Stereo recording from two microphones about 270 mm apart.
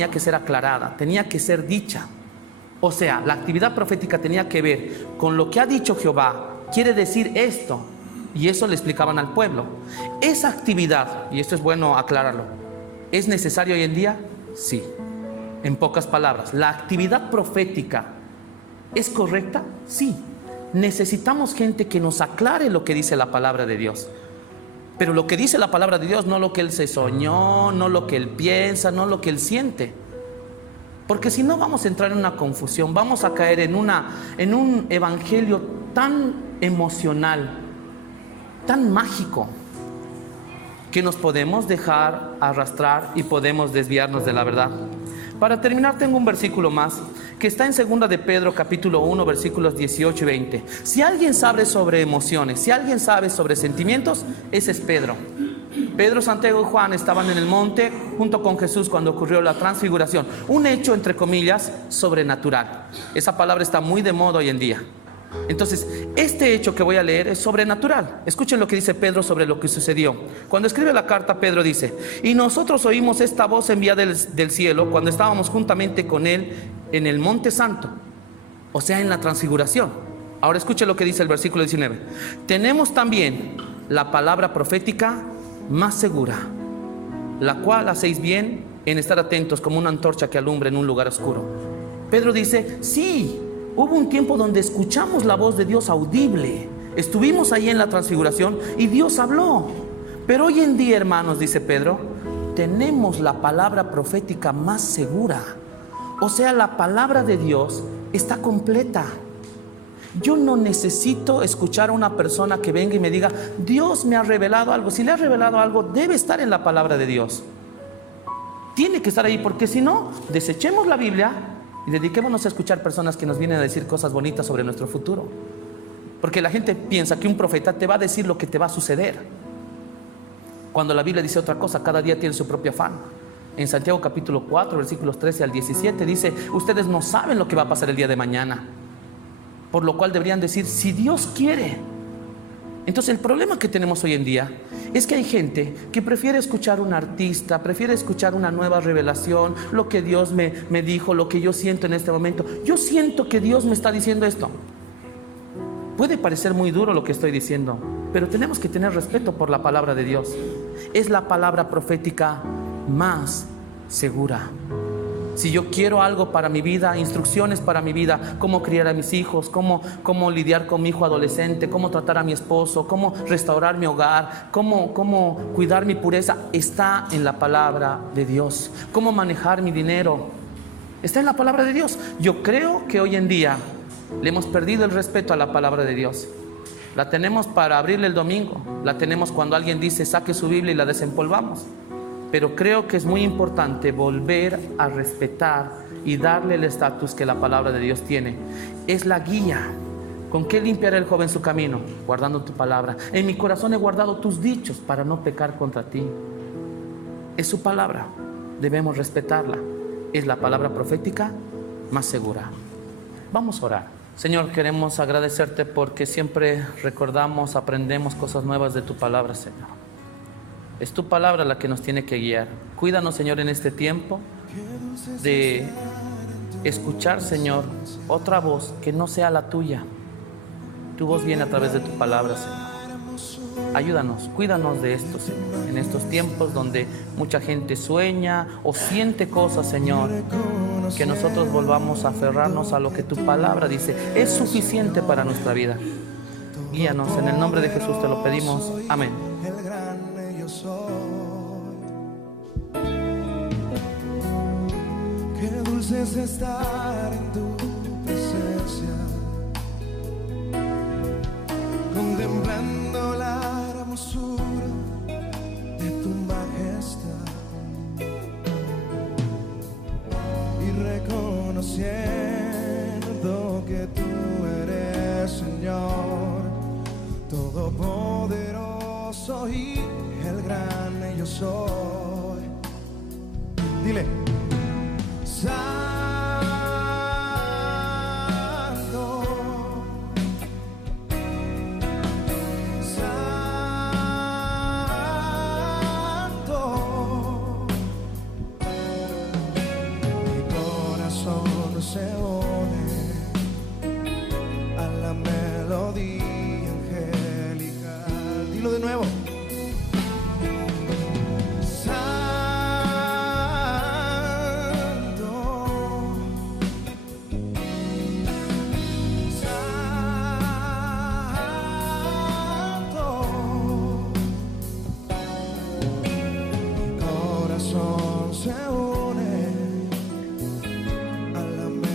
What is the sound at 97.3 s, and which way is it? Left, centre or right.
Speech, right.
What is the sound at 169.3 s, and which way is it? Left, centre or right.
A man's voice, right.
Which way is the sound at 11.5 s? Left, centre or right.
Right.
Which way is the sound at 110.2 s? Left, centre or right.
Right.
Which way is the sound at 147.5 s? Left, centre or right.
Right.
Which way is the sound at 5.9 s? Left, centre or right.
Right.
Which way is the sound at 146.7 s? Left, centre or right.
Right.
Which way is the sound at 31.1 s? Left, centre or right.
Right.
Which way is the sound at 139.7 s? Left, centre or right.
Right.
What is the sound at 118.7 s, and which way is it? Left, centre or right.
Speech, right.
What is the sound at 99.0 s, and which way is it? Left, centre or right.
Speech, right.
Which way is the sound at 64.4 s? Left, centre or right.
Right.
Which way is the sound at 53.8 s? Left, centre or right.
Right.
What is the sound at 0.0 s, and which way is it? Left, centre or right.
A woman's voice, right.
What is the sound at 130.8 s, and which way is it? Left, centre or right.
A woman's voice, right.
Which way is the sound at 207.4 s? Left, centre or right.
Right.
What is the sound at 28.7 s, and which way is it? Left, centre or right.
A woman's voice, right.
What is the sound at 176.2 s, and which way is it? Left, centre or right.
Speech, right.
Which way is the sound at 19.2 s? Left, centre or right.
Right.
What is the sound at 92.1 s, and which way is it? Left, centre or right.
A man's voice, right.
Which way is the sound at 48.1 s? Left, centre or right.
Right.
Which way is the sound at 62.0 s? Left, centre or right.
Right.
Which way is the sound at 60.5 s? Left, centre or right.
Right.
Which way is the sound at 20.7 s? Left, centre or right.
Right.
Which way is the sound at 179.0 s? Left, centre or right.
Right.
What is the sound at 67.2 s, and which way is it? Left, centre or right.
Speech, right.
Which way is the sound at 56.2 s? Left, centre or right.
Right.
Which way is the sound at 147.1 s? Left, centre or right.
Right.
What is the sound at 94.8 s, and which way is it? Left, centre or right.
Speech, right.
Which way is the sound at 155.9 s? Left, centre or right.
Right.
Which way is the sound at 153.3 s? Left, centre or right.
Right.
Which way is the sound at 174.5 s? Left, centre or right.
Right.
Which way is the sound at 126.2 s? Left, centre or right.
Right.